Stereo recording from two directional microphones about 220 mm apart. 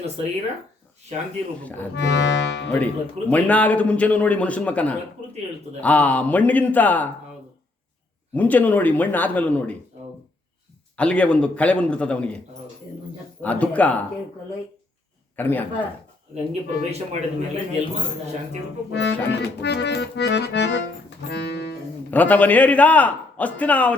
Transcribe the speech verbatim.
ಶರೀರ ಶಾಂತಿ ರೂಪ. ನೋಡಿ, ಮಣ್ಣಾಗದ ಮುಂಚೆನೂ ನೋಡಿ ಮನುಷ್ಯನ ಮಕ್ಕನ ಪ್ರಕೃತಿ ಹೇಳ್ತದೆ. ಆ ಮಣ್ಣಿಗಿಂತ ಮುಂಚೆನೂ ನೋಡಿ, ಮಣ್ಣು ಆದ್ಮೇಲೂ ನೋಡಿ, ಅಲ್ಲಿಗೆ ಒಂದು ಕಳೆ ಬಂದ್ಬಿಡ್ತದೆ ಅವನಿಗೆ. ಆ ದುಃಖ ಕಡಿಮೆ ಆಗ್ತದೆ. ಗಂಗೆ ಪ್ರವೇಶ ಮಾಡಿದ ಮೇಲೆ ಜನ್ಮ ಶಾಂತಿ ರೂಪ. ರಥವನ್ನೇರಿದ ಹಸ್ತಿನಾವತಿ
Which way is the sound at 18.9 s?
50° left (ahead or behind).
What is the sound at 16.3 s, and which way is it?
Speech, 30° right (ahead or behind).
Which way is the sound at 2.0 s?
50° left (ahead or behind).